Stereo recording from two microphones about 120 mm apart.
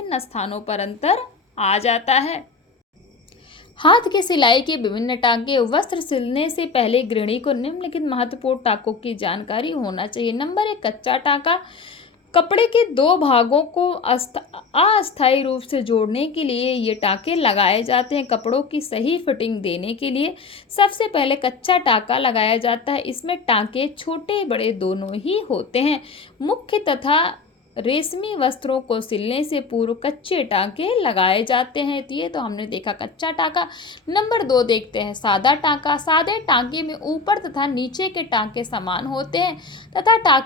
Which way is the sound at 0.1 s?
55° left (ahead or behind).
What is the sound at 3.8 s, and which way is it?
A woman's voice, 40° left (ahead or behind).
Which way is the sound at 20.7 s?
45° left (ahead or behind).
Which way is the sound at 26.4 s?
45° left (ahead or behind).